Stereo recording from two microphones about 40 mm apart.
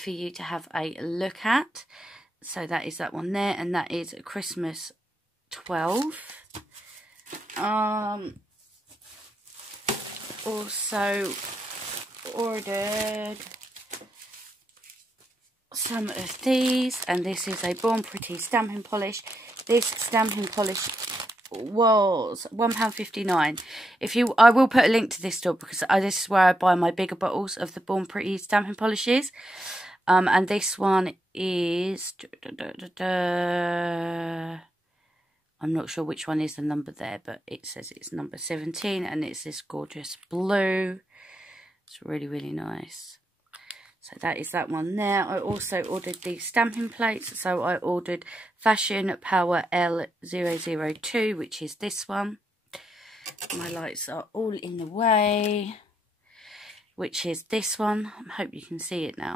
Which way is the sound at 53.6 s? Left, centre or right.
Centre.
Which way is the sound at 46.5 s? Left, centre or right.
Right.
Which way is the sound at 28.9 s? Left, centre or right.
Centre.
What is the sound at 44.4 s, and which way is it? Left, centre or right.
Speech, right.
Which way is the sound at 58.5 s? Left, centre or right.
Right.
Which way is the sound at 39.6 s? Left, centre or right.
Centre.